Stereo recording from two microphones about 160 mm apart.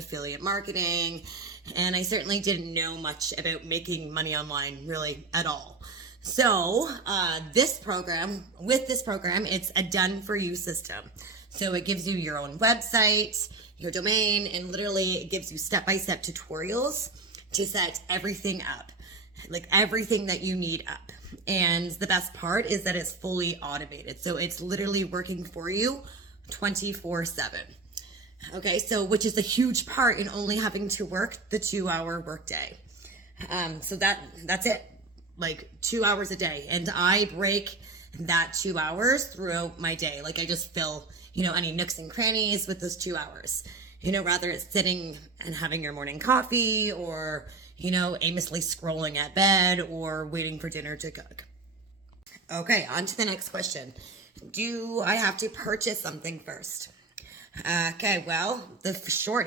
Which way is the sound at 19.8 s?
20° right (ahead or behind).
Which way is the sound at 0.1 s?
20° right (ahead or behind).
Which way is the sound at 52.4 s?
15° right (ahead or behind).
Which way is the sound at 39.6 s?
20° right (ahead or behind).